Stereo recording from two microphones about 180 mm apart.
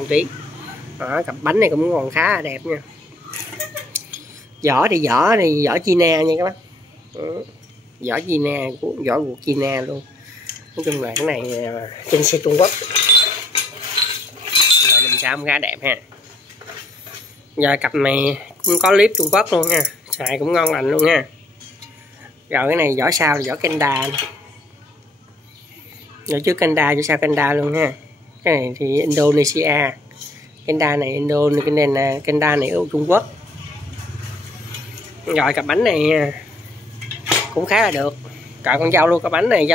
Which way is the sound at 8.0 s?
15° right (ahead or behind).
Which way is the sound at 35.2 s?
5° right (ahead or behind).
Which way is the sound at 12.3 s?
35° left (ahead or behind).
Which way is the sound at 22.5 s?
10° right (ahead or behind).